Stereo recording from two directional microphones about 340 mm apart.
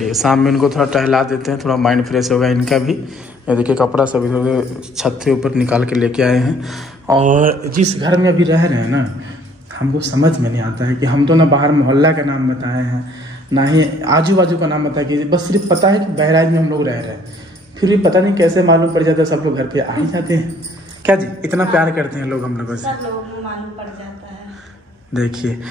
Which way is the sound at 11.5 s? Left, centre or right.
Centre.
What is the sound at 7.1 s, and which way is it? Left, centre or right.
A man's voice, right.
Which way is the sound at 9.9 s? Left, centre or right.
Right.